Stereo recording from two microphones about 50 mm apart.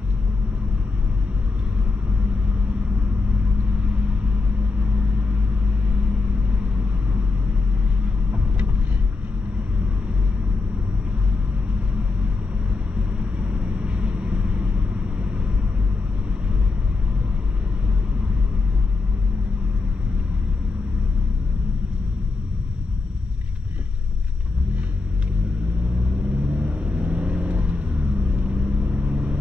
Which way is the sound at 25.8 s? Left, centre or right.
Right.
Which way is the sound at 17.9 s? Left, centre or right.
Right.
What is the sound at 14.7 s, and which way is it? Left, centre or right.
Vehicle, right.